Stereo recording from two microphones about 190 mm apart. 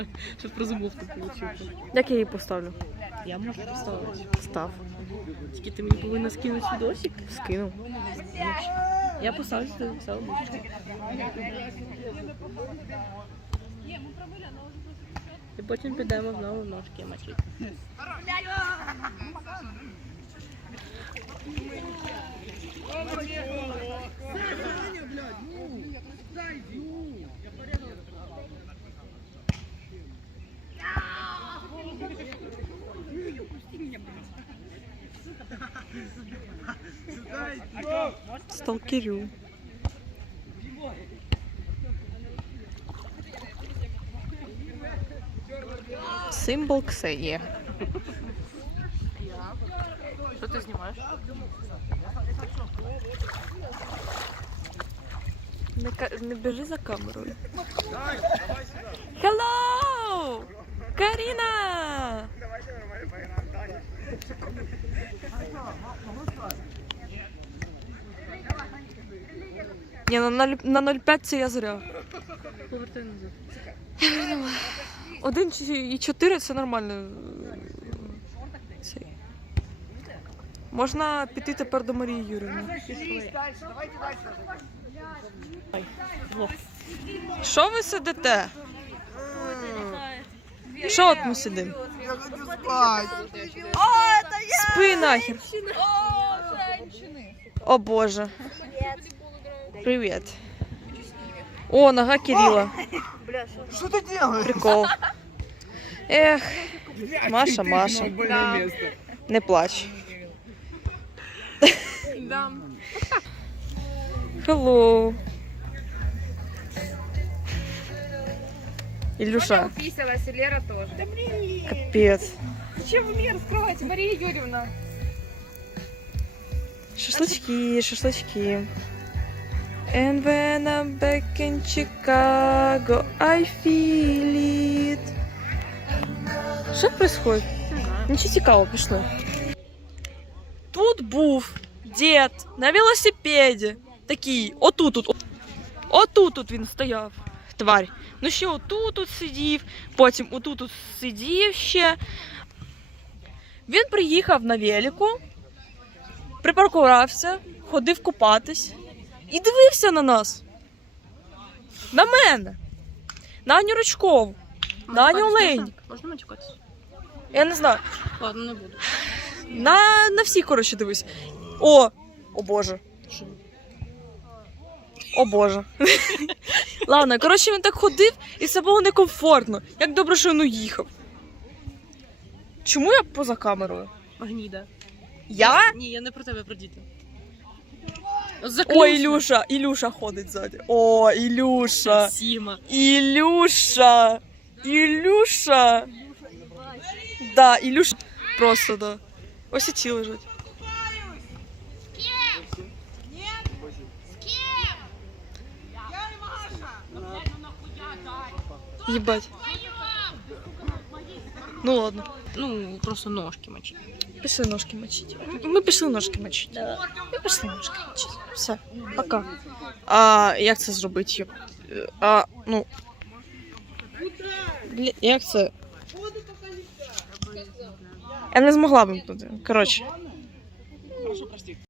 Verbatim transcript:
Щоб про зимовку получив. Як я її поставлю? Я можу поставити. Став. Тільки ти мені повинна скинути відосик. Скину. Я поставлю, ти написала бучку. І потім підемо знову в ножки мочити. Сталкерю. Символ Ксенія. Що ти знімаєш? Не, не біжи за камерою. Hello! Каріна! Ні, на нуль п'ять це я зря. Повертай назад. Я вернула. один і чотири це нормально. Цей. Можна піти тепер до Марії Юрівни. Що ви сидите? Що от ми сидимо? Я хочу спати. Спи нахер. О боже. Привет. О, нога Кирилла. Что ты делаешь? Прикол. Эх, Маша, Маша. Не плачь. Hello. Илюша. Уписалась, и Лера тоже. Да блин. Капец. Зачем вы мне раскрываете, Мария Юрьевна? Шашлычки, шашлычки. And when I'm back in Chicago, I feel it. Що происходит? Ага. Нічого цікавого, пішло. Тут був дід на велосипеді. Такий, отут тут. Отут тут він стояв. Тварь. Ну ще отут тут сидів, потім отут тут сидів ще. Він приїхав на велику, припаркувався, ходив купатись. І дивився на нас. На мене. На Аню Ручкову. На Аню Олейник. Можна матюкатися? Я не знаю. Ладно, не буду. На, на всіх, коротше, дивись. О! О боже. Що? О боже. Ладно, коротше, він так ходив, і це було некомфортно. Як добре, що він уїхав. Чому я поза камерою? Гніда. Я? Ні, я не про тебе, про діти. О, Ілюша, Ілюша ходить ззаді. О, Ілюша. Сіма. Ілюша. Ілюша. Да, Ілюша. Просто, да. Ось і ці лежать. З ким? З ким? Я і Маша. Єбать. Ну ладно. Ну, просто ножки мочить. Пішли ножки мочить. Ми пішли ножки мочить. Да. Ми пішли ножки мочить. Все, пока. А як це зробити? А, ну... Як це? Я не змогла вимкнути. Коротше.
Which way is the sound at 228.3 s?
Centre (ahead or behind).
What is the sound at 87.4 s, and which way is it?
Speech, centre (ahead or behind).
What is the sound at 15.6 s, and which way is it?
Speech, 65° right (ahead or behind).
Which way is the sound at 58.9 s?
10° right (ahead or behind).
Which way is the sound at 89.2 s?
5° left (ahead or behind).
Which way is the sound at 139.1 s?
55° right (ahead or behind).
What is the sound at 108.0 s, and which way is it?
A man's voice, 45° right (ahead or behind).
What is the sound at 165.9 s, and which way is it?
Speech, 20° left (ahead or behind).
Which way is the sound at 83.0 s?
40° left (ahead or behind).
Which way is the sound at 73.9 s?
Centre (ahead or behind).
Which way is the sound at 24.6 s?
65° right (ahead or behind).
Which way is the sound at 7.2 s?
15° left (ahead or behind).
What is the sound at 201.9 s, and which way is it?
Children playing, 30° left (ahead or behind).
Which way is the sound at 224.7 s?
30° right (ahead or behind).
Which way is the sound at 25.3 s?
30° right (ahead or behind).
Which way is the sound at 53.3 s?
15° left (ahead or behind).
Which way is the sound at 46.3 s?
Centre (ahead or behind).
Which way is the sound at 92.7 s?
5° left (ahead or behind).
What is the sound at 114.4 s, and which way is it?
Speech, 5° left (ahead or behind).